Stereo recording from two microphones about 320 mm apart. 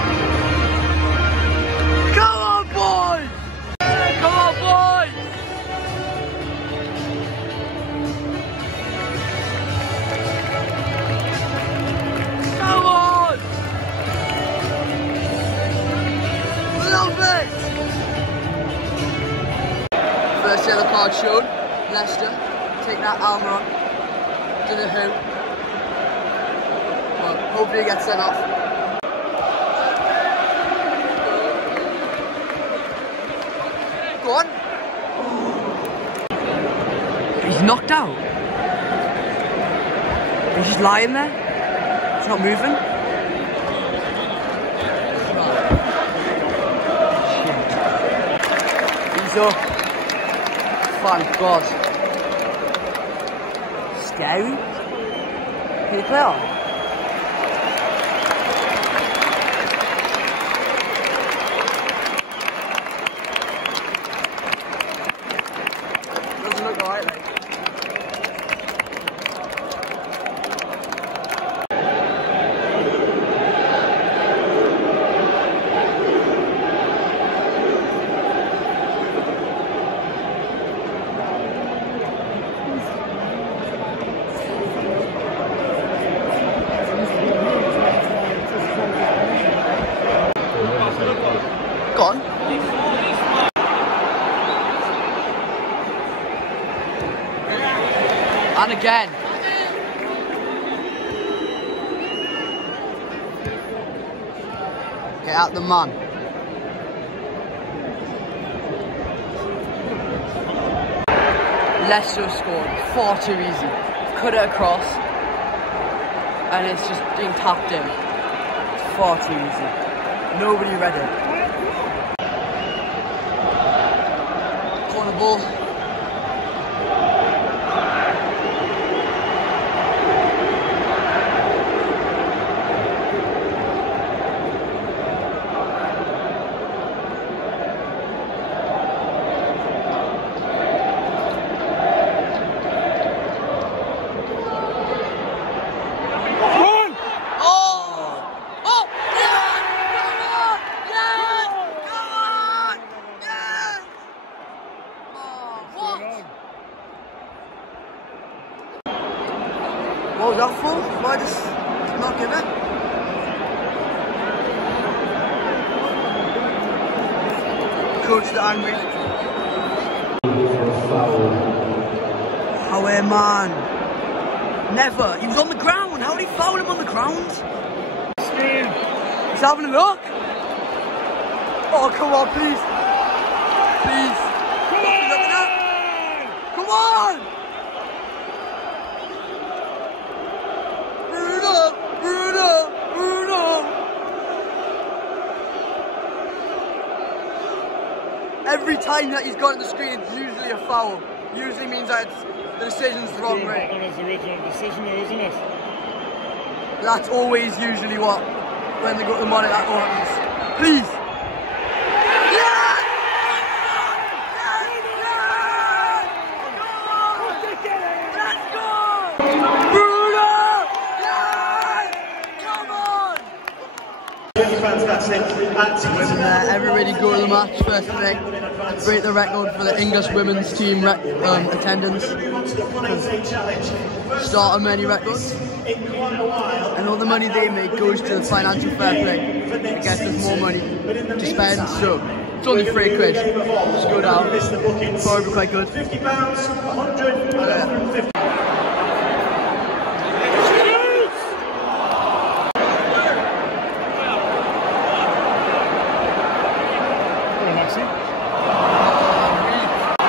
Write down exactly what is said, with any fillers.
Come on, boys! Come on, boys! Come on! Love it! First yellow card shown. Leicester taking that Almiron. Don't know who. Well, hopefully he gets sent off. Go on. He's knocked out. He's just lying there. It's not moving. Shit. He's up. Thank God. Scary. Can you play on? Doesn't look alright, like. Gone. And again. Get out the man. Leicester scored far too easy. Cut it across. And it's just being tapped in. It's far too easy. Nobody read it. Corner ball. What was that for? Why just not give it? Coach the angry. How a man. Never. He was on the ground. How did he foul him on the ground? Steve. He's having a look. Oh, come on, please. Please. Come on. Looking at? Come on. Every time that he's gone to the screen, it's usually a foul. Usually means that it's, the decision's the wrong way. On his original decision, isn't it? That's always usually what, when they go to the monitor, that happens. Please! Yes! Yes! Yes! Come on! Let's go! Bruno! Yes! Come on! With uh, everybody go to the match first thing. Break the record for the English women's team rec um, attendance. Start on many records. And all the money they make goes to the financial fair play. It gets us more money to spend, so it's only three quid. Just go down. Probably quite good. fifty pounds, one hundred, one hundred fifty.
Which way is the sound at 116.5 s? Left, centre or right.
Centre.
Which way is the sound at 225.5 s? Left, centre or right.
Centre.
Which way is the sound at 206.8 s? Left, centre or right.
Centre.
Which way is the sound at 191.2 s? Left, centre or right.
Centre.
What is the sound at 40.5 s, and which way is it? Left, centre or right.
A man's voice, centre.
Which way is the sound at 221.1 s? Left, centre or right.
Centre.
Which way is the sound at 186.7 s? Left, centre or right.
Centre.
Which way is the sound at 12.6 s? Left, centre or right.
Centre.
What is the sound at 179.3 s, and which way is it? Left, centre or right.
Speech, centre.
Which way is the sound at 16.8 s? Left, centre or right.
Centre.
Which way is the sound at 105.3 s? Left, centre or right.
Centre.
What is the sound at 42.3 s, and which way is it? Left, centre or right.
Speech, centre.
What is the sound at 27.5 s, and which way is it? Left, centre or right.
Speech, centre.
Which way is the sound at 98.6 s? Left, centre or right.
Centre.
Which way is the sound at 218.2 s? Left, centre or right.
Centre.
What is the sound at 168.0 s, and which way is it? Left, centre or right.
Speech, centre.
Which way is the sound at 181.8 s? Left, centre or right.
Centre.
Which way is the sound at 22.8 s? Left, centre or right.
Centre.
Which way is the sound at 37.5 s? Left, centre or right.
Centre.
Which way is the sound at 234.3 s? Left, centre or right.
Centre.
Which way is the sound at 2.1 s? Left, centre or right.
Centre.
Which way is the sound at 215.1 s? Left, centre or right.
Centre.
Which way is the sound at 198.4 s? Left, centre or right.
Centre.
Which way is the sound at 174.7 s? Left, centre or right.
Centre.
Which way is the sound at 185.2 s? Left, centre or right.
Left.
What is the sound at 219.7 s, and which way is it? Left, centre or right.
Music, centre.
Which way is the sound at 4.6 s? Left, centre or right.
Centre.